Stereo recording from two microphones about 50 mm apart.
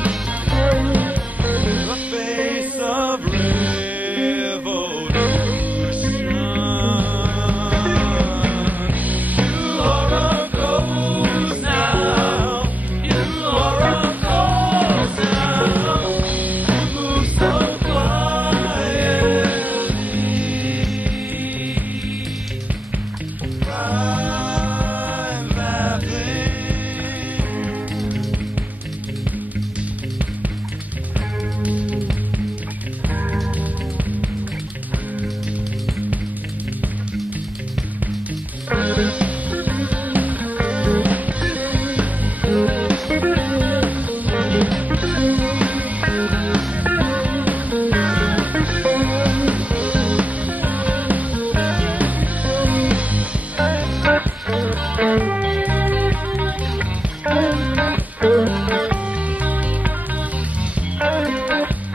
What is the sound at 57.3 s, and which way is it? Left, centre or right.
Music, right.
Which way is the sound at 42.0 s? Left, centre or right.
Right.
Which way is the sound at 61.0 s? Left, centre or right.
Right.